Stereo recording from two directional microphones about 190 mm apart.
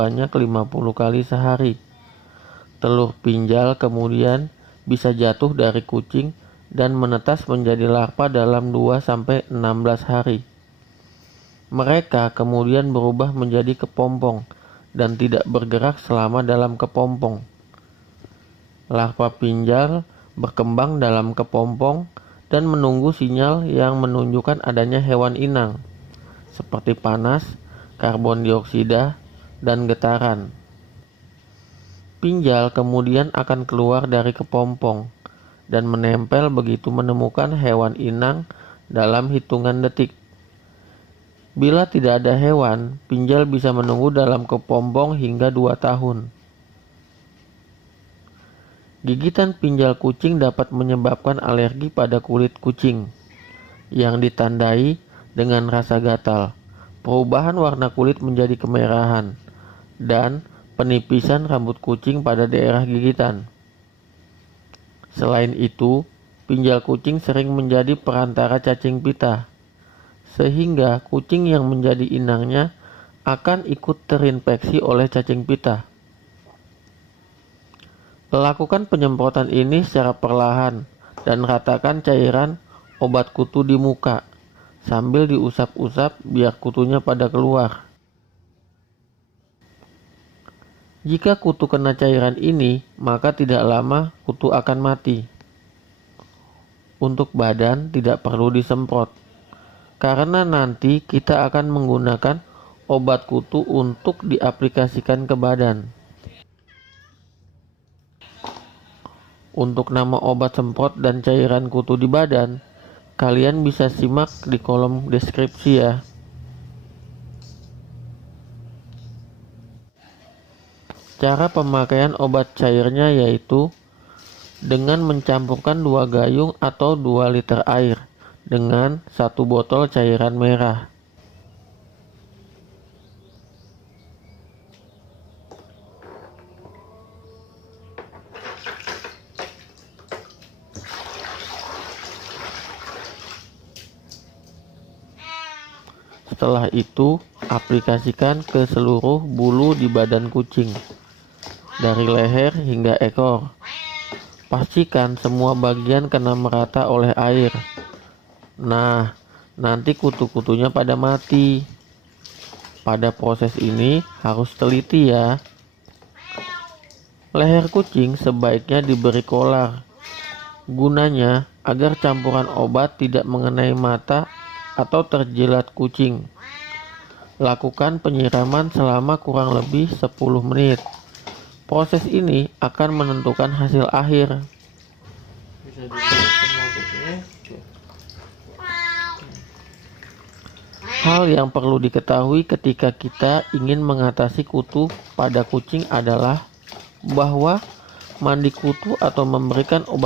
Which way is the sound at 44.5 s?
35° right (ahead or behind).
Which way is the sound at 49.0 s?
40° right (ahead or behind).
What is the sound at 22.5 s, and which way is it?
Speech, 35° right (ahead or behind).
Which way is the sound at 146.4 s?
40° right (ahead or behind).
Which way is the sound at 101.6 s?
30° right (ahead or behind).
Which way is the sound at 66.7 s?
40° right (ahead or behind).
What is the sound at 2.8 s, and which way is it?
A man's voice, 35° right (ahead or behind).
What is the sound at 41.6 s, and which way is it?
Speech, 40° right (ahead or behind).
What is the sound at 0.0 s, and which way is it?
A man's voice, 35° right (ahead or behind).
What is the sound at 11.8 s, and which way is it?
A man's voice, 35° right (ahead or behind).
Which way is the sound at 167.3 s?
40° right (ahead or behind).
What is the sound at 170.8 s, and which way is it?
Speech, 40° right (ahead or behind).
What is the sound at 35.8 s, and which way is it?
Speech, 35° right (ahead or behind).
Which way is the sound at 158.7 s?
40° right (ahead or behind).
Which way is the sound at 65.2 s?
40° right (ahead or behind).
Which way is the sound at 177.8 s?
40° right (ahead or behind).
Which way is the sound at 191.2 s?
35° right (ahead or behind).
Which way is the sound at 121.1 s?
35° right (ahead or behind).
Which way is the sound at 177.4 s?
40° right (ahead or behind).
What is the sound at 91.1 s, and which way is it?
Speech, 40° right (ahead or behind).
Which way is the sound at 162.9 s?
40° right (ahead or behind).